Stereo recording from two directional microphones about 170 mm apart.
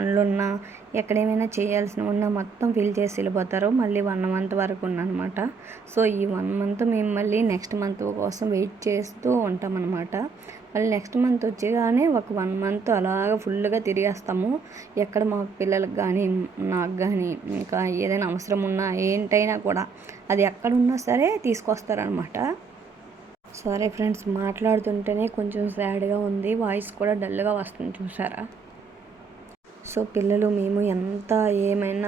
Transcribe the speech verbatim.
పనులున్నా ఎక్కడేమైనా చేయాల్సిన ఉన్నా మొత్తం ఫిల్ చేసి వెళ్ళిపోతారు. మళ్ళీ వన్ మంత్ వరకు ఉన్నమాట. సో ఈ వన్ మంత్ మేము మళ్ళీ నెక్స్ట్ మంత్ కోసం వెయిట్ చేస్తూ ఉంటామన్నమాట. మళ్ళీ నెక్స్ట్ మంత్ వచ్చేగానే ఒక వన్ మంత్ అలాగ ఫుల్గా తిరిగేస్తాము. ఎక్కడ మా పిల్లలకు కానీ నాకు కానీ ఇంకా ఏదైనా అవసరం ఉన్నా ఏంటైనా కూడా అది ఎక్కడున్నా సరే తీసుకొస్తారనమాట. సారీ ఫ్రెండ్స్, మాట్లాడుతుంటేనే కొంచెం సాడ్గా ఉంది, వాయిస్ కూడా డల్గా వస్తుంది చూసారా. సో పిల్లలు మేము ఎంత ఏమైనా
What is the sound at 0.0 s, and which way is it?
Speech, 15° right (ahead or behind).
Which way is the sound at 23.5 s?
15° right (ahead or behind).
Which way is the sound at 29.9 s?
15° right (ahead or behind).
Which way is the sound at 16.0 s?
15° right (ahead or behind).